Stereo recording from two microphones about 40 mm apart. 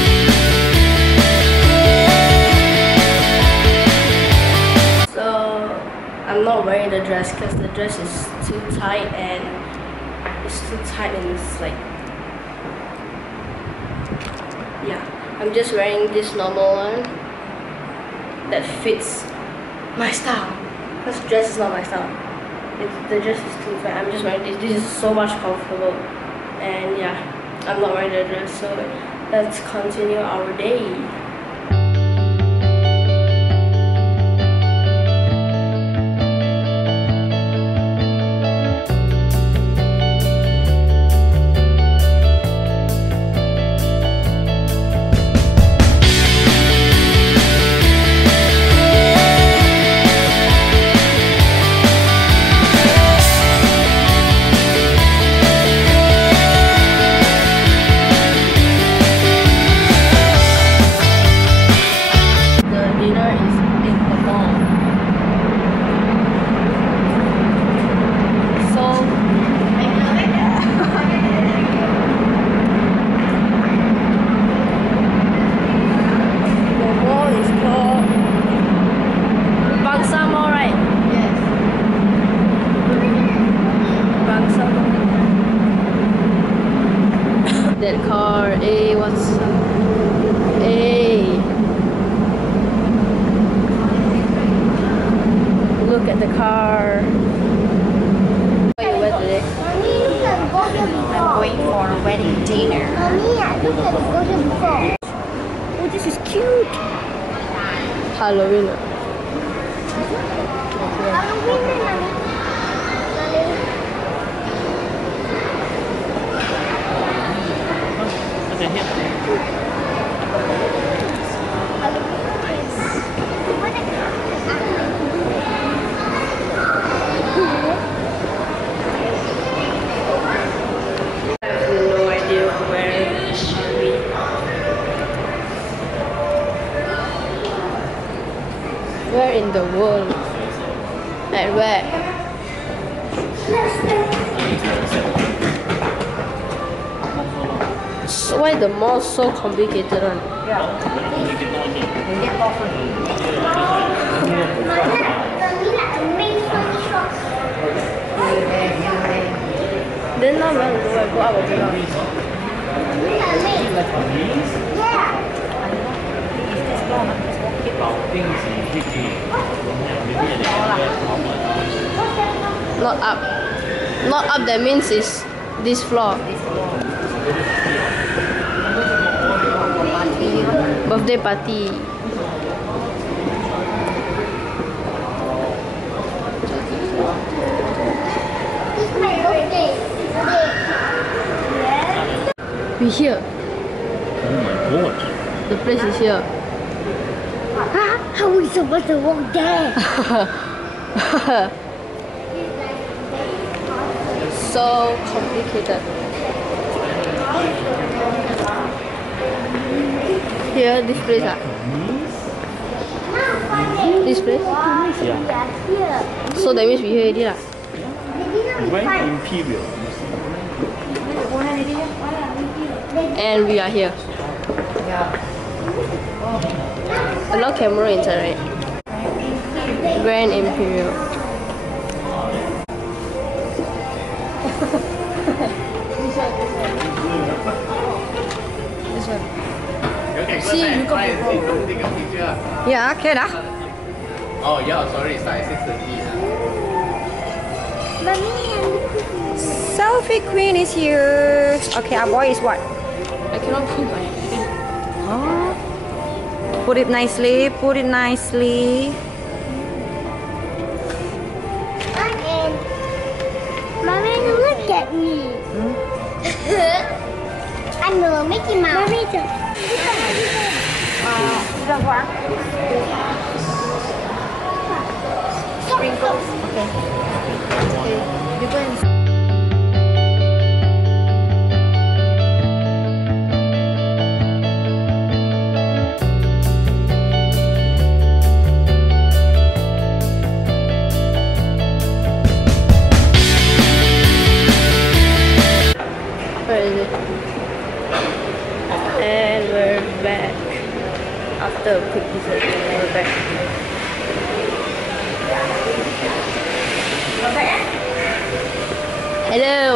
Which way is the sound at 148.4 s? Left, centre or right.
Centre.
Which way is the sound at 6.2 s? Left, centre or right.
Centre.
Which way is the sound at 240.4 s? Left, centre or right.
Centre.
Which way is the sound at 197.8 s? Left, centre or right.
Left.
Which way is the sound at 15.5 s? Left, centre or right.
Centre.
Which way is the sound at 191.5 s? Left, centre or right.
Centre.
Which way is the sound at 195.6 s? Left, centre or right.
Centre.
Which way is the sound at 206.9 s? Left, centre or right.
Centre.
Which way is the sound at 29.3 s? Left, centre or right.
Centre.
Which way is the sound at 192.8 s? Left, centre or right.
Centre.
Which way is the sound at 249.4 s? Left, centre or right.
Centre.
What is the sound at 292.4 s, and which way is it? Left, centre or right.
Music, centre.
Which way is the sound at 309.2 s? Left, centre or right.
Centre.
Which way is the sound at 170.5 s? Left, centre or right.
Centre.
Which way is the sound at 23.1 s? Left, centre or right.
Centre.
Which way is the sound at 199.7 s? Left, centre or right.
Centre.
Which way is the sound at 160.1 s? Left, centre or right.
Centre.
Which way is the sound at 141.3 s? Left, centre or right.
Centre.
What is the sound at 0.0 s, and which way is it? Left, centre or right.
Music, centre.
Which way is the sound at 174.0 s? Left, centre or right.
Centre.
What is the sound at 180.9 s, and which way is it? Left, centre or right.
Speech, left.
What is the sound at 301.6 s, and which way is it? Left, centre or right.
Speech, centre.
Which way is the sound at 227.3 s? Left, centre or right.
Centre.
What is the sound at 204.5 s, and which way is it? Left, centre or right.
Music, centre.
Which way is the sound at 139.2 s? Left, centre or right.
Centre.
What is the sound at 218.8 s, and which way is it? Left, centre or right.
A woman's voice, centre.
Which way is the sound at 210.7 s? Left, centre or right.
Right.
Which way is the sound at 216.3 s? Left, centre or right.
Centre.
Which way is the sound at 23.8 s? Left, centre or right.
Centre.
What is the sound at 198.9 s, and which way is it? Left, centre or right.
Speech, left.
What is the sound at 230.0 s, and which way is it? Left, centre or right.
Speech, centre.